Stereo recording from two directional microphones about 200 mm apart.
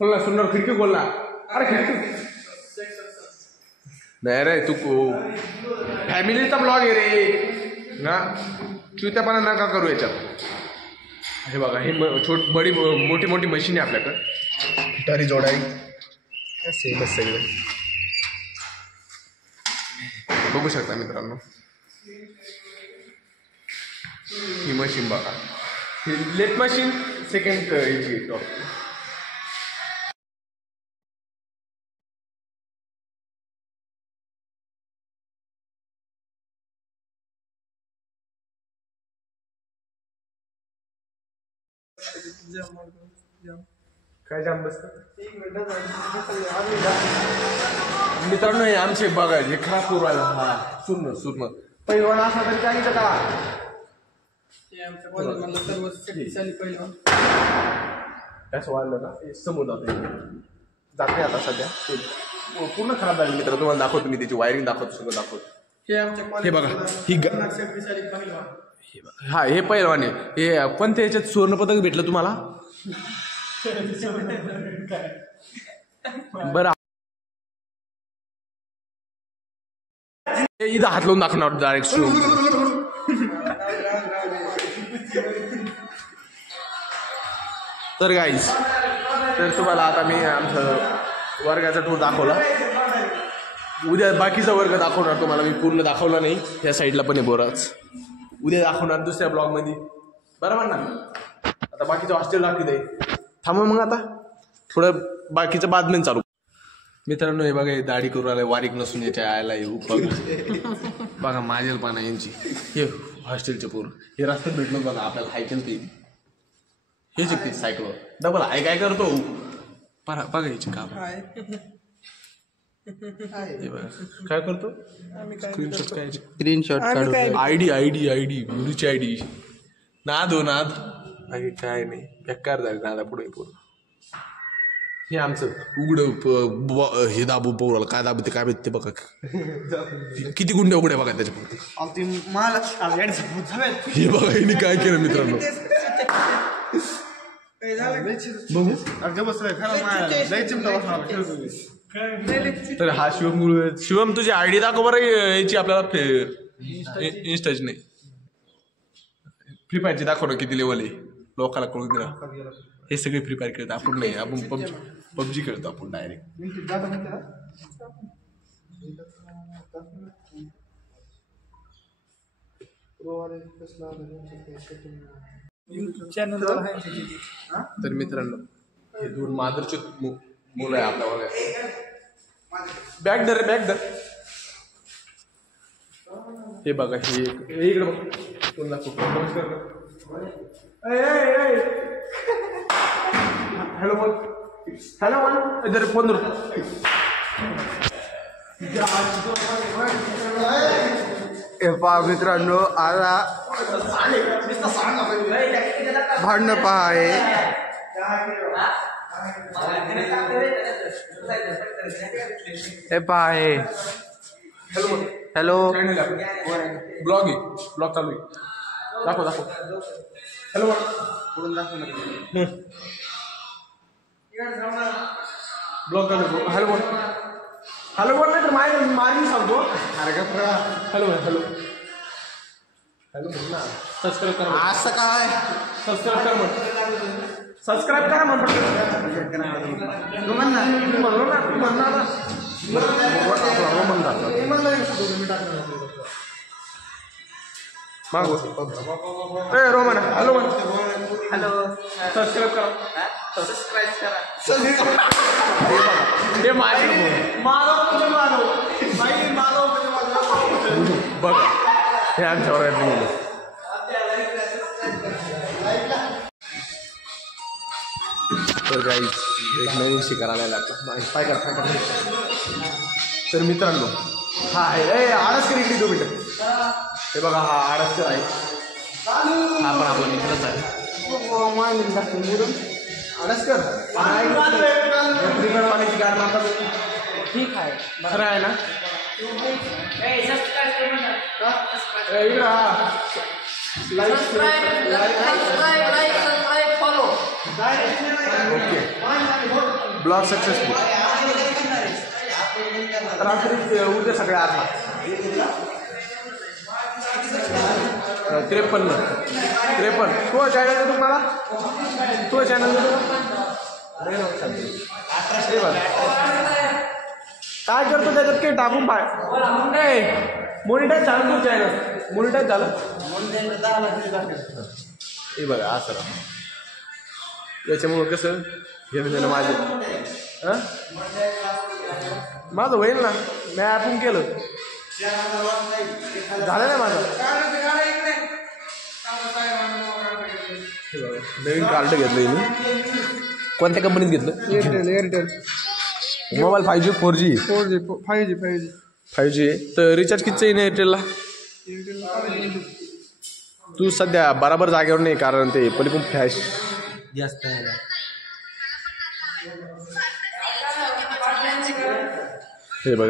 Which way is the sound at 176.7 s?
25° right (ahead or behind).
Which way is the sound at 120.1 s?
5° right (ahead or behind).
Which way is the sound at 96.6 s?
45° left (ahead or behind).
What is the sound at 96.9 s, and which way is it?
A man's voice, 25° left (ahead or behind).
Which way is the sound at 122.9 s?
5° left (ahead or behind).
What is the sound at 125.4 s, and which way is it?
Speech, 35° right (ahead or behind).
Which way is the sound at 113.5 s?
15° right (ahead or behind).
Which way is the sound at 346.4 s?
10° left (ahead or behind).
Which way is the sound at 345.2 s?
25° left (ahead or behind).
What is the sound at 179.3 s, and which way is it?
A man's voice, 5° right (ahead or behind).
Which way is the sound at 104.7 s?
15° right (ahead or behind).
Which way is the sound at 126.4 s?
5° left (ahead or behind).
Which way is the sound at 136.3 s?
65° right (ahead or behind).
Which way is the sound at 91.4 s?
15° left (ahead or behind).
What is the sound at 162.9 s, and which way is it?
A man's voice, centre (ahead or behind).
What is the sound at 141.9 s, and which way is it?
A man's voice, 10° left (ahead or behind).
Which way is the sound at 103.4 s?
10° left (ahead or behind).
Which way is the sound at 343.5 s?
10° left (ahead or behind).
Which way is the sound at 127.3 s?
10° right (ahead or behind).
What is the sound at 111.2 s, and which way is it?
A man's voice, 10° right (ahead or behind).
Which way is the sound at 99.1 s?
25° left (ahead or behind).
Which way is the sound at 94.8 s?
20° left (ahead or behind).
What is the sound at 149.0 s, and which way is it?
Speech, 5° right (ahead or behind).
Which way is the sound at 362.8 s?
10° left (ahead or behind).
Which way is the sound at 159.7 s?
5° left (ahead or behind).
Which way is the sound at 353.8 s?
5° left (ahead or behind).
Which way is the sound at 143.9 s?
45° right (ahead or behind).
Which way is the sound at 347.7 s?
5° right (ahead or behind).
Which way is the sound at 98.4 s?
35° left (ahead or behind).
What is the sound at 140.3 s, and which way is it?
A man's voice, 55° right (ahead or behind).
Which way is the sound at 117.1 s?
15° right (ahead or behind).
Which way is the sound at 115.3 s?
20° right (ahead or behind).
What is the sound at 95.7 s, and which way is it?
A man's voice, 40° left (ahead or behind).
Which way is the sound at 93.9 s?
5° left (ahead or behind).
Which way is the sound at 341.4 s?
10° right (ahead or behind).